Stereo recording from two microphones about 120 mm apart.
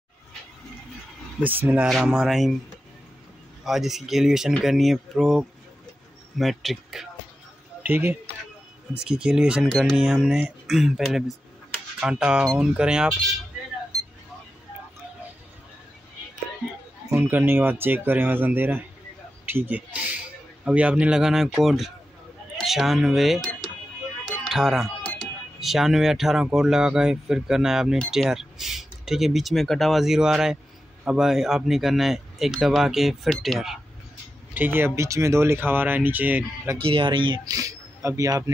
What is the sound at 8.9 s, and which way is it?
Speech, 5° right (ahead or behind).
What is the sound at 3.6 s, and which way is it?
Speech, centre (ahead or behind).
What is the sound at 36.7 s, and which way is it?
Speech, 45° right (ahead or behind).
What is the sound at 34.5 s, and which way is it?
A man's voice, 15° right (ahead or behind).